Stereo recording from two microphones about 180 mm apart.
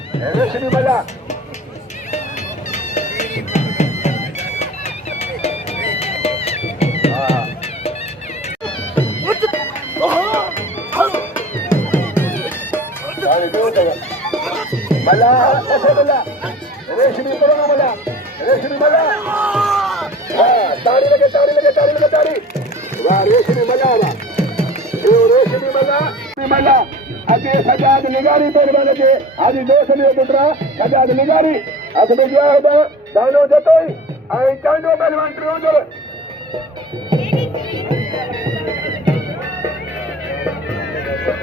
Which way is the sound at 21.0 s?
30° right (ahead or behind).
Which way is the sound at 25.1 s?
40° left (ahead or behind).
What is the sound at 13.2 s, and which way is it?
Music, 45° left (ahead or behind).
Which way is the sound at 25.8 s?
55° left (ahead or behind).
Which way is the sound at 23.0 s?
40° left (ahead or behind).